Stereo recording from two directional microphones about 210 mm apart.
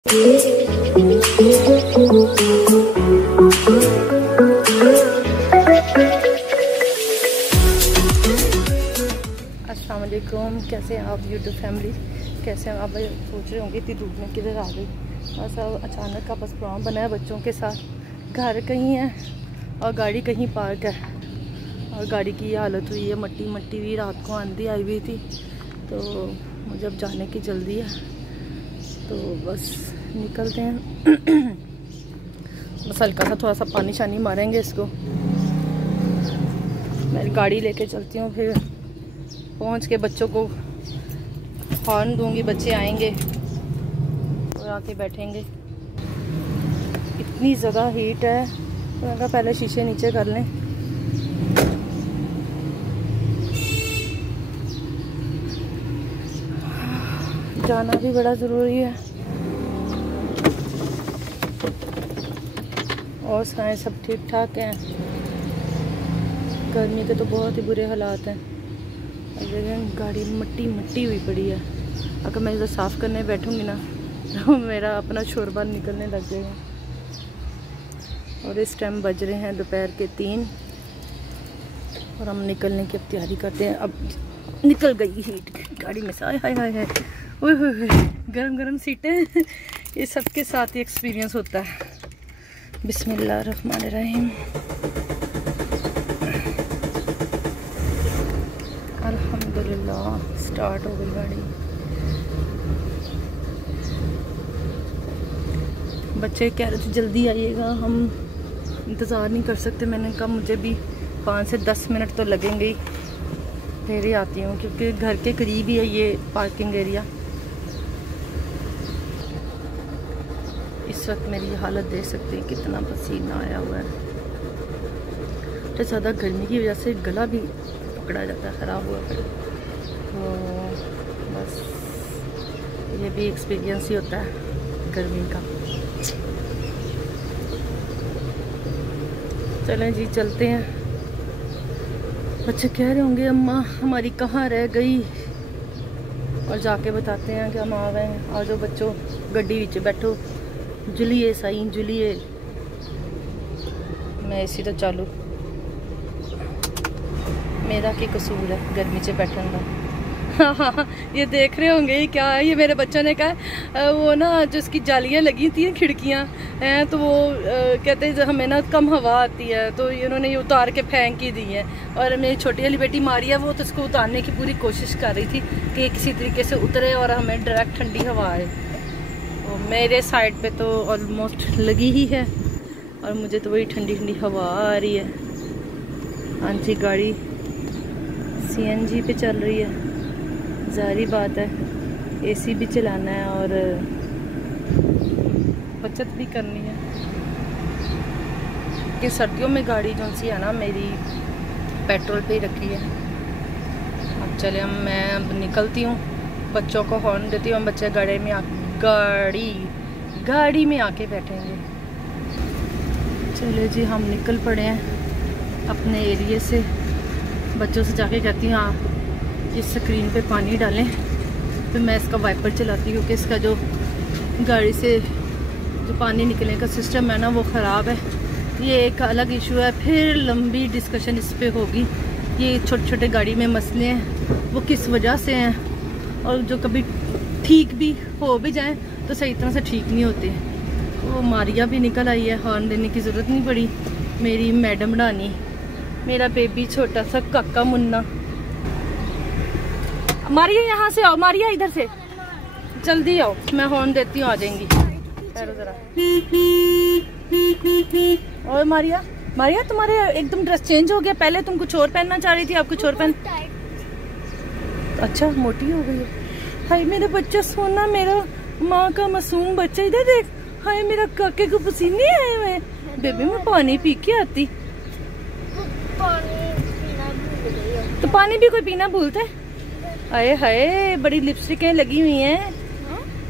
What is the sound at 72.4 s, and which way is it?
Speech, centre (ahead or behind).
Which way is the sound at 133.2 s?
Centre (ahead or behind).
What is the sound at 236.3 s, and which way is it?
Speech, 5° left (ahead or behind).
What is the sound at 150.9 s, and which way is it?
Speech, 5° right (ahead or behind).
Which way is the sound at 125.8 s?
5° right (ahead or behind).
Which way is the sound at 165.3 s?
Centre (ahead or behind).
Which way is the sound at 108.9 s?
15° right (ahead or behind).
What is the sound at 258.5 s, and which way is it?
Speech, 10° right (ahead or behind).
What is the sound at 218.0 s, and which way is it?
Speech, 5° right (ahead or behind).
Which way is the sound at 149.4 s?
5° right (ahead or behind).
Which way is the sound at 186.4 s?
5° right (ahead or behind).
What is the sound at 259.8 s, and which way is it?
Speech, 15° right (ahead or behind).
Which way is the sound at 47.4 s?
10° right (ahead or behind).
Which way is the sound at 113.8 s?
10° right (ahead or behind).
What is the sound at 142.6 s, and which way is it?
Speech, 5° right (ahead or behind).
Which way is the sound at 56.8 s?
10° right (ahead or behind).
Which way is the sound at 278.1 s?
5° right (ahead or behind).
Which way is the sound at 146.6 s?
5° right (ahead or behind).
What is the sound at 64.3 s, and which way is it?
Speech, 25° right (ahead or behind).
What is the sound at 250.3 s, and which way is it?
Speech, 5° right (ahead or behind).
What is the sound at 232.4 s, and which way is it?
Speech, centre (ahead or behind).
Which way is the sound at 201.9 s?
Centre (ahead or behind).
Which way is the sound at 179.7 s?
Centre (ahead or behind).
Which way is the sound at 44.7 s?
Centre (ahead or behind).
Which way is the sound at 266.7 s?
15° right (ahead or behind).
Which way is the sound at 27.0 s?
Centre (ahead or behind).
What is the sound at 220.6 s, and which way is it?
Speech, 5° right (ahead or behind).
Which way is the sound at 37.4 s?
5° right (ahead or behind).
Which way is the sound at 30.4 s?
15° right (ahead or behind).